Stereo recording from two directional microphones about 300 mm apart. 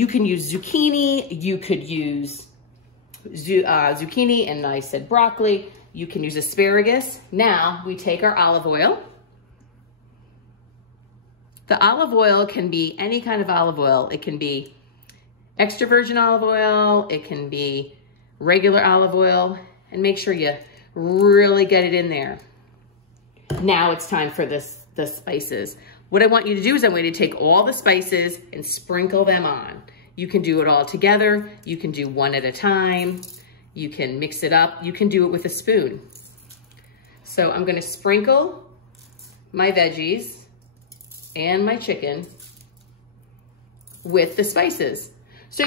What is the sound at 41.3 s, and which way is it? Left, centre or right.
A woman's voice, left.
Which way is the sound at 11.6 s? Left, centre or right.
Left.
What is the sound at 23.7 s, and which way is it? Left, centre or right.
A woman's voice, left.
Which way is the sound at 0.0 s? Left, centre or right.
Left.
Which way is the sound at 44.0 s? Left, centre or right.
Left.